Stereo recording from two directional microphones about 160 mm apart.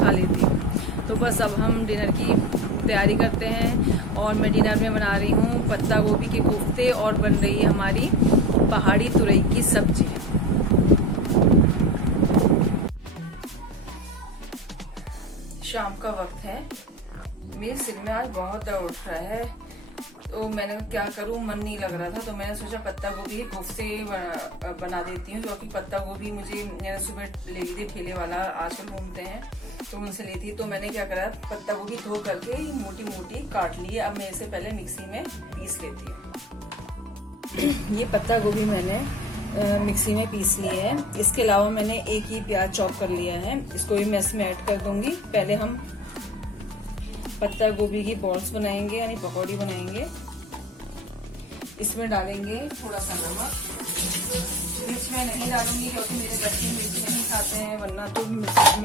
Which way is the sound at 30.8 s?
Centre (ahead or behind).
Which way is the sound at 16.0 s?
Centre (ahead or behind).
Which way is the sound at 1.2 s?
Centre (ahead or behind).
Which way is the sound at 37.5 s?
25° left (ahead or behind).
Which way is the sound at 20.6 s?
Centre (ahead or behind).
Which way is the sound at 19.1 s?
5° left (ahead or behind).